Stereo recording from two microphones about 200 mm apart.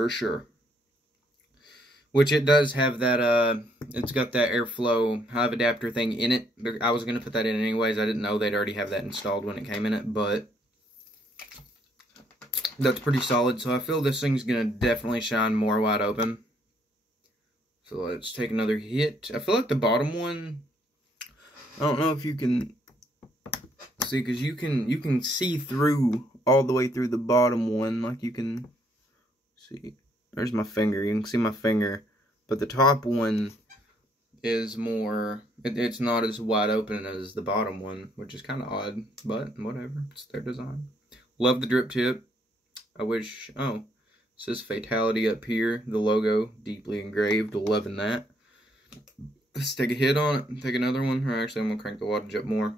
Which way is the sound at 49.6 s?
55° left (ahead or behind).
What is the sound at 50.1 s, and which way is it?
Speech, 20° left (ahead or behind).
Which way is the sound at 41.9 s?
5° right (ahead or behind).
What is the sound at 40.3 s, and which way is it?
Speech, centre (ahead or behind).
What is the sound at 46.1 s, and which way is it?
Speech, 60° left (ahead or behind).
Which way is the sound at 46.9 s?
Centre (ahead or behind).